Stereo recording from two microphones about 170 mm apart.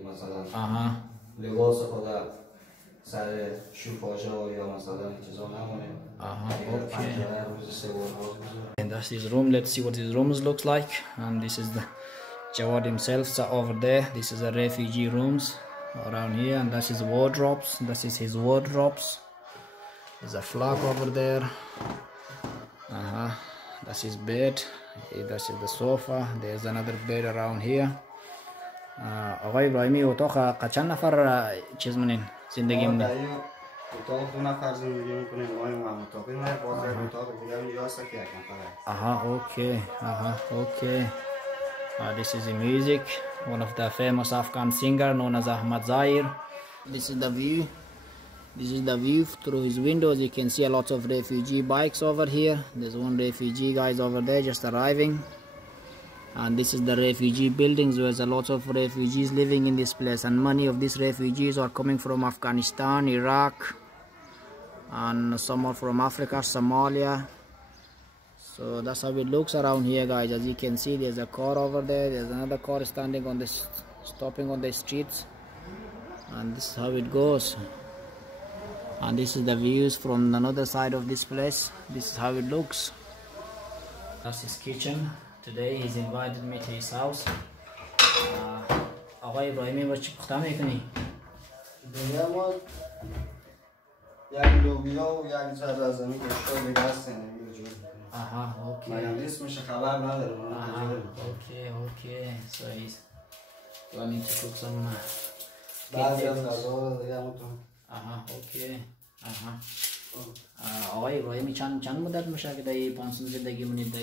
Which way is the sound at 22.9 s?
5° right (ahead or behind).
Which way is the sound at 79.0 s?
35° right (ahead or behind).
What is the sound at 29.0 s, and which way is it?
Speech, 10° right (ahead or behind).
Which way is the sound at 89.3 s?
15° right (ahead or behind).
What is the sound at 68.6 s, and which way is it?
Speech, 25° right (ahead or behind).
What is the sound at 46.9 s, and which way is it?
Speech, 20° right (ahead or behind).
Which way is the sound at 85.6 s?
15° right (ahead or behind).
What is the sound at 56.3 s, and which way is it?
Speech, 25° right (ahead or behind).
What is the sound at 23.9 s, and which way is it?
Speech, centre (ahead or behind).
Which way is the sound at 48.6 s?
35° right (ahead or behind).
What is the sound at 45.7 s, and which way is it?
Speech, 5° right (ahead or behind).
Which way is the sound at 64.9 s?
10° right (ahead or behind).